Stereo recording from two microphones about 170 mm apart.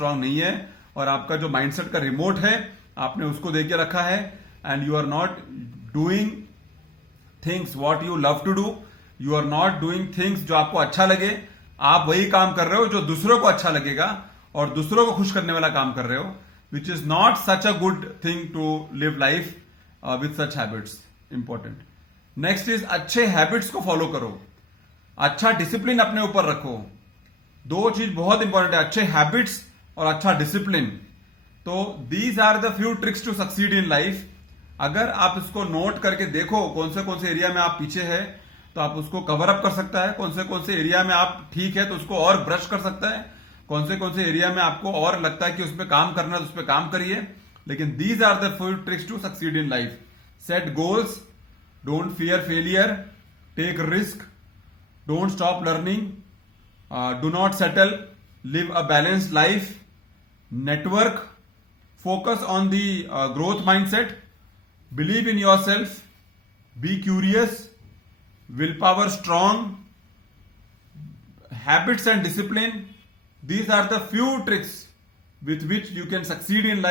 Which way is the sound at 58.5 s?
20° right (ahead or behind).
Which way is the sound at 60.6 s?
20° right (ahead or behind).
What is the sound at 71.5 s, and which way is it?
Speech, 20° right (ahead or behind).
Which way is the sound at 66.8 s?
20° right (ahead or behind).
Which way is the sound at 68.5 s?
20° right (ahead or behind).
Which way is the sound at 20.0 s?
20° right (ahead or behind).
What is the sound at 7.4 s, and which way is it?
Speech, 15° right (ahead or behind).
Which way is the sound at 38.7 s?
15° right (ahead or behind).